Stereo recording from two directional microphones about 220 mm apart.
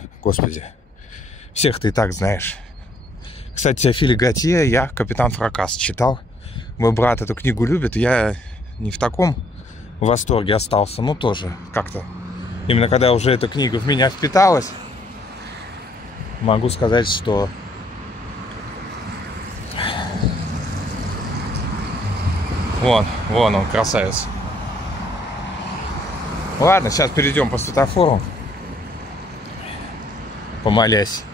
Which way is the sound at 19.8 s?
25° left (ahead or behind).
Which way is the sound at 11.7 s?
10° left (ahead or behind).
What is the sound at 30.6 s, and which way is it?
Speech, 20° left (ahead or behind).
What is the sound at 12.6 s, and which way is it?
Speech, 25° left (ahead or behind).